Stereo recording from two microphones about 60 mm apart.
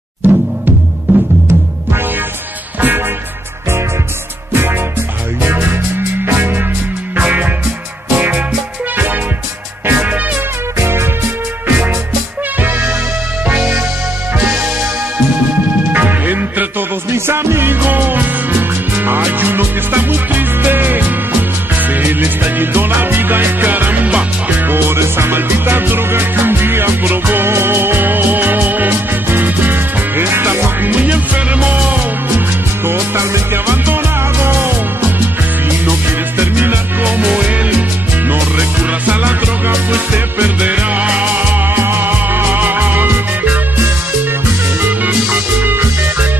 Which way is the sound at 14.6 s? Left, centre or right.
Centre.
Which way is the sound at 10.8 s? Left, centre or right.
Right.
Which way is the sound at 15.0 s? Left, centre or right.
Right.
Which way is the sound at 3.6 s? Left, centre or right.
Right.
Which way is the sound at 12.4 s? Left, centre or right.
Right.